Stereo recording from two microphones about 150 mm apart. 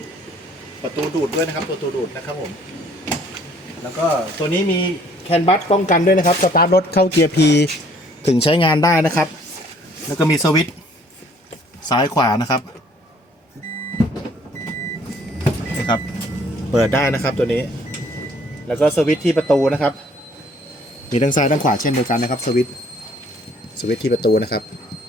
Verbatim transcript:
ประตูดูดด้วยนะครับตัวตัวดูดนะครับผมแล้วก็ตัวนี้มีแคนบัสป้องกันด้วยนะครับสตาร์ทรถเข้าเกียร์ P ถึงใช้งานได้นะครับแล้วก็มีสวิตช์ซ้ายขวานะครับนี่ครับเปิดได้นะครับตัวนี้แล้วก็สวิตช์ที่ประตูนะครับมีทั้งซ้ายทั้งขวาเช่นเดียวกันนะครับสวิตช์สวิตช์ที่ประตูนะครับ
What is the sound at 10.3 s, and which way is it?
Speech, 25° left (ahead or behind).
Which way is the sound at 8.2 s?
40° left (ahead or behind).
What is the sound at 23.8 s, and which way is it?
Speech, 90° left.